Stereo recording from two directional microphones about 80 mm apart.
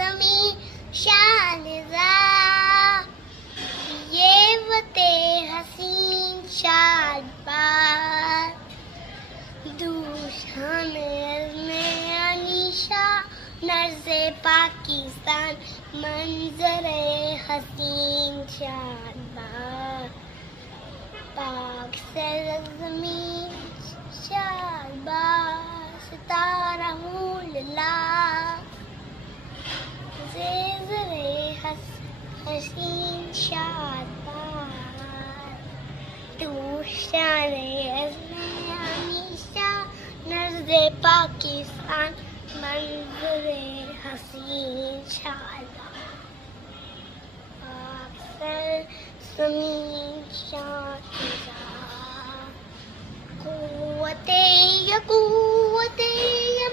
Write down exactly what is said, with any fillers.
ये वते हसीन शाद बात दूशान में अनीशा नर्ज़े पाकिस्तान मंजरे हसीन शाद बात पाक से ज़मीन शाद बात सितारा हूँ ला हसीन शाद तू शाने अनीशा नर्ज़े पाकिस्तान मंजरे हसीन शाद अक्सर ज़मीन शाद कुव्वते या कुव्वते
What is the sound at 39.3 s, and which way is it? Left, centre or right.
Child singing, left.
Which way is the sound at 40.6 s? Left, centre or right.
Left.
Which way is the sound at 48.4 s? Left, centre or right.
Left.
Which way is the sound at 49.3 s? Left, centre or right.
Left.